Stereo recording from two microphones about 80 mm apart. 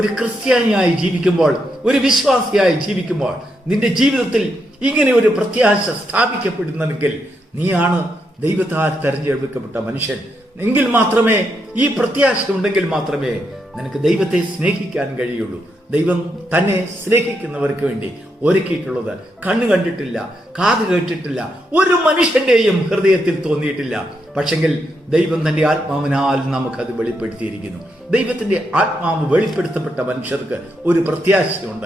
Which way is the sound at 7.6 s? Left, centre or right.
Right.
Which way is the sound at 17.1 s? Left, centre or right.
Centre.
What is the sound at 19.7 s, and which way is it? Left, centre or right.
A man's voice, centre.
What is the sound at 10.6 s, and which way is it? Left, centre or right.
A man's voice, right.